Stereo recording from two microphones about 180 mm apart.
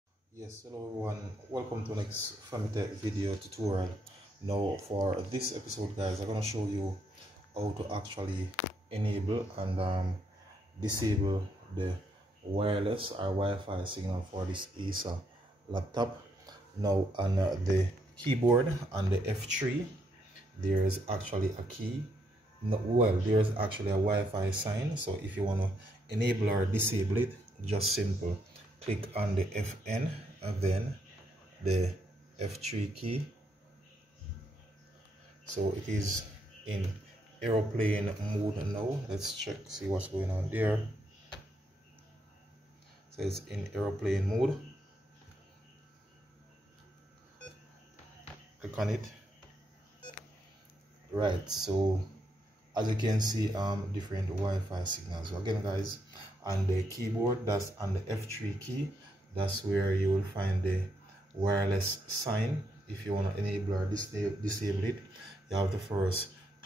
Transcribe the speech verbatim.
Yes, hello everyone, welcome to next FamiTech video tutorial. Now for this episode guys, I'm going to show you how to actually enable and um, disable the wireless or Wi-Fi signal for this Acer laptop. Now on uh, the keyboard on the F three, there is actually a key. No, well, there is actually a Wi-Fi sign, so if you want to enable or disable it, just simple click on the F N and then the F three key. So it is in aeroplane mode now. Let's check, see what's going on there. So it's in aeroplane mode. Click on it. Right, so as you can see, um different Wi-Fi signals. So again guys, on the keyboard, that's on the F three key, that's where you will find the wireless sign. If you want to enable or dis disable it, you have to first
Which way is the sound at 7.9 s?
25° right (ahead or behind).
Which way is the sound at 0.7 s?
15° right (ahead or behind).